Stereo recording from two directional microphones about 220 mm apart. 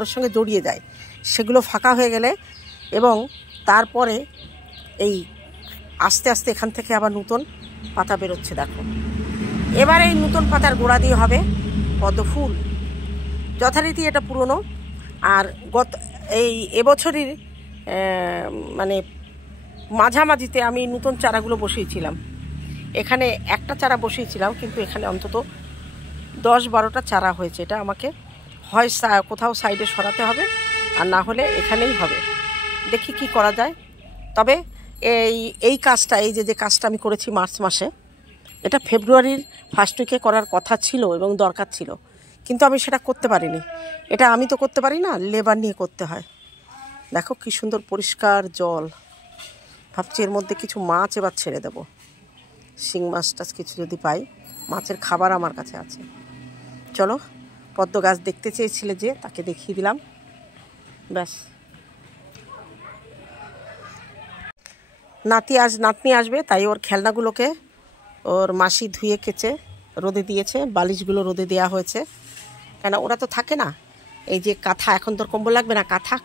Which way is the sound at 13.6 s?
10° right (ahead or behind).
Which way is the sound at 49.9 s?
15° right (ahead or behind).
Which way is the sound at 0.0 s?
10° right (ahead or behind).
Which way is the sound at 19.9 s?
5° right (ahead or behind).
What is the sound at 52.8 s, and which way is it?
Speech, 15° right (ahead or behind).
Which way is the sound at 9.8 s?
10° right (ahead or behind).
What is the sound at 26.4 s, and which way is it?
A woman's voice, 10° right (ahead or behind).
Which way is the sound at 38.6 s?
20° right (ahead or behind).